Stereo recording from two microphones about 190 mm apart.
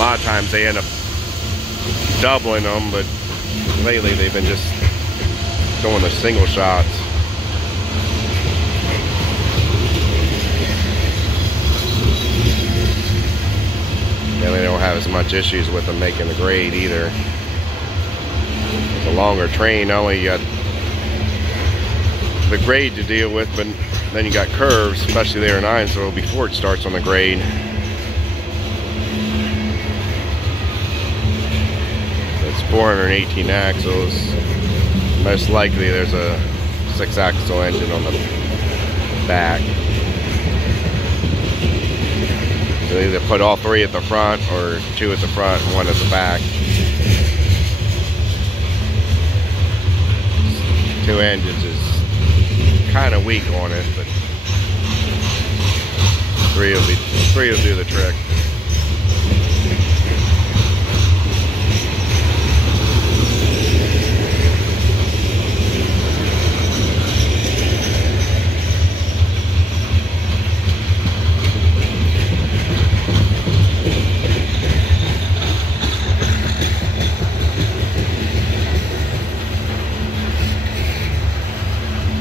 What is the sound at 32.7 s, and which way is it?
Speech, 5° right (ahead or behind).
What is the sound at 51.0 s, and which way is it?
Speech, 10° right (ahead or behind).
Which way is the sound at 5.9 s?
5° right (ahead or behind).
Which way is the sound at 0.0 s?
15° right (ahead or behind).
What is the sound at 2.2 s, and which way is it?
Speech, 5° right (ahead or behind).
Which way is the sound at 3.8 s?
20° right (ahead or behind).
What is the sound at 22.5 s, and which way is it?
Speech, centre (ahead or behind).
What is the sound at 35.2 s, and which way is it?
Speech, centre (ahead or behind).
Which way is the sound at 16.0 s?
15° right (ahead or behind).